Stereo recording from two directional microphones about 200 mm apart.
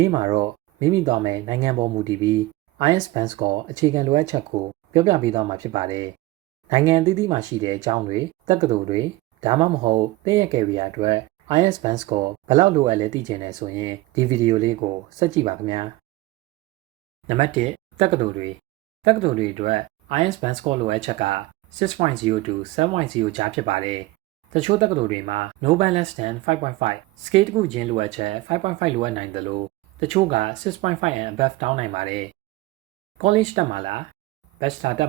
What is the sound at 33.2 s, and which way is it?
Speech, 35° right (ahead or behind).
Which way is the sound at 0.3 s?
15° right (ahead or behind).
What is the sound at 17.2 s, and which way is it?
Speech, 30° right (ahead or behind).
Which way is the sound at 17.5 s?
35° right (ahead or behind).